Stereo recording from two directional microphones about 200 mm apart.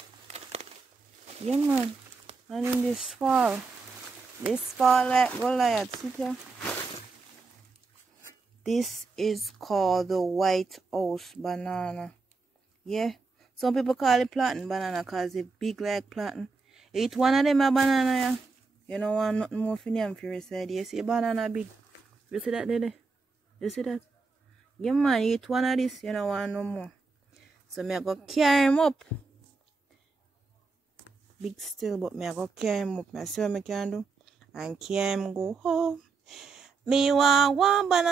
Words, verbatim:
Yeah, man. And in this fall, this fall like Goliath, sit here. This is called the White House banana. Yeah. Some people call it plantain banana because it's big like plantain. Eat one of them a banana, yeah. You don't want nothing more for them for your side. You see a banana big. You see that there? You see that? Yeah, man, you eat one of this, you don't want no more. So me I go carry him up. Big still, but me I go carry him up. I see what I can do. And carry him go home. Me want one banana.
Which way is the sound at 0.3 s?
35° right (ahead or behind).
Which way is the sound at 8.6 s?
Centre (ahead or behind).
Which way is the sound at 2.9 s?
Centre (ahead or behind).